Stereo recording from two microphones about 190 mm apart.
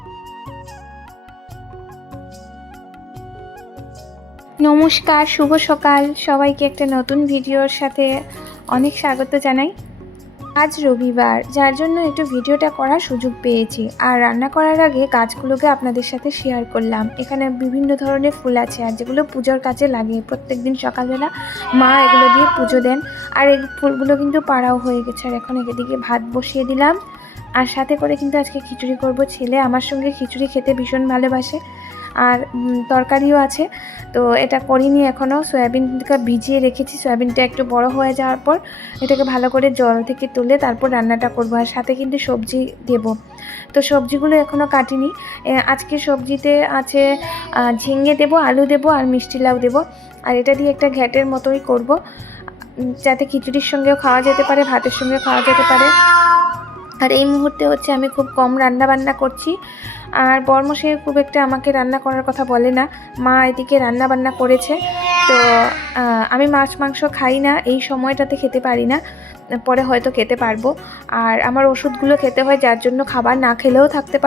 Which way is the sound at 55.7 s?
20° left (ahead or behind).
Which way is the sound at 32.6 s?
5° left (ahead or behind).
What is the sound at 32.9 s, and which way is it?
A woman's voice, 15° left (ahead or behind).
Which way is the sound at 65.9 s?
15° left (ahead or behind).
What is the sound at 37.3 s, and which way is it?
Speech, 15° left (ahead or behind).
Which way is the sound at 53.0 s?
15° left (ahead or behind).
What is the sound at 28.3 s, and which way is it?
A woman's voice, 10° left (ahead or behind).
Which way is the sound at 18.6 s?
15° left (ahead or behind).